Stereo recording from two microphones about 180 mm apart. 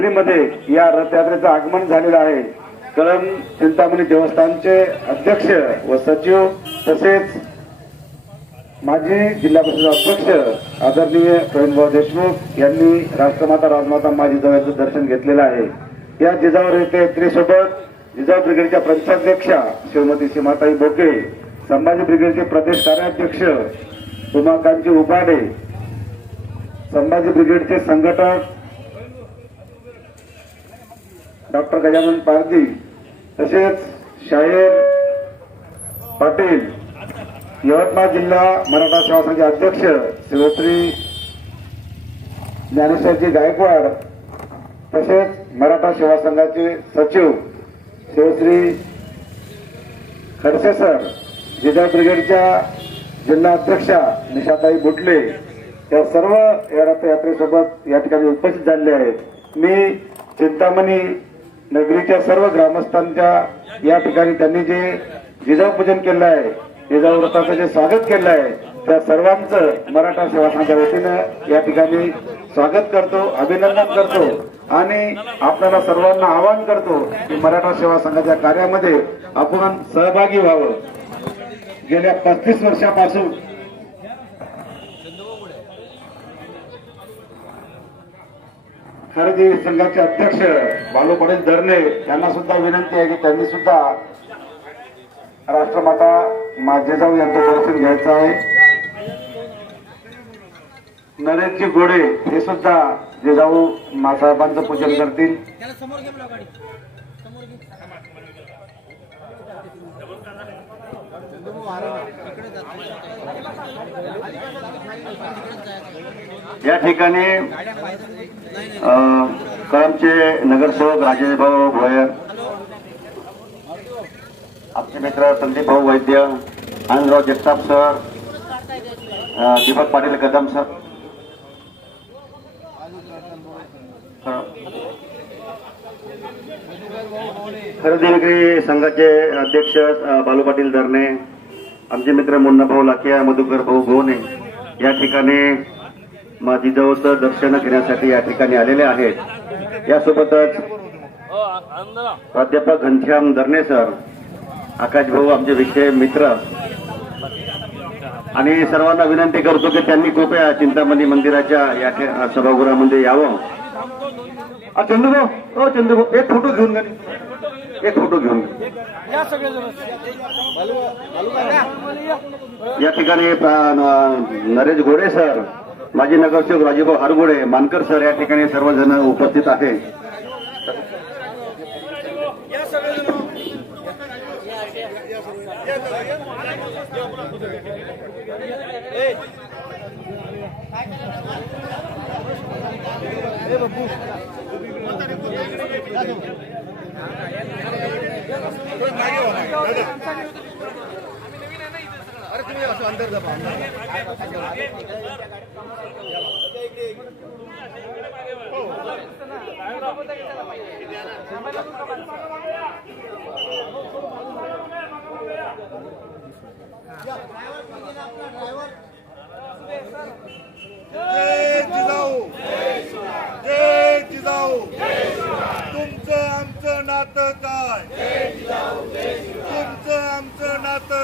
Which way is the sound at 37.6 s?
10° left (ahead or behind).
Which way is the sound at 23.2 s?
10° left (ahead or behind).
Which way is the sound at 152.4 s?
10° left (ahead or behind).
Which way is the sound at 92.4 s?
35° left (ahead or behind).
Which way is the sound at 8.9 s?
10° left (ahead or behind).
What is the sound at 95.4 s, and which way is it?
Speech, 10° left (ahead or behind).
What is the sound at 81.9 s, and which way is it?
Speech, 55° left (ahead or behind).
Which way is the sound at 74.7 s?
15° left (ahead or behind).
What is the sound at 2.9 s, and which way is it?
A man's voice, centre (ahead or behind).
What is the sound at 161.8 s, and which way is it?
A man's voice, 10° left (ahead or behind).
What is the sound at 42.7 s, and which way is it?
A man's voice, 20° left (ahead or behind).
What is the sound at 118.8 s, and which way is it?
Speech, 5° left (ahead or behind).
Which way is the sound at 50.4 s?
15° left (ahead or behind).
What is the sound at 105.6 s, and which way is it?
Speech, 75° left (ahead or behind).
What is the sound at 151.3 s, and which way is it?
Speech, 20° right (ahead or behind).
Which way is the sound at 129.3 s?
10° left (ahead or behind).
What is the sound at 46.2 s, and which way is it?
A man's voice, 10° left (ahead or behind).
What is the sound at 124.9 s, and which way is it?
Speech, 15° left (ahead or behind).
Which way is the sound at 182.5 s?
60° left (ahead or behind).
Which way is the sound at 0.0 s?
10° left (ahead or behind).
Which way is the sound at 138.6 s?
15° left (ahead or behind).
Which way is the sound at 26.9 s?
10° left (ahead or behind).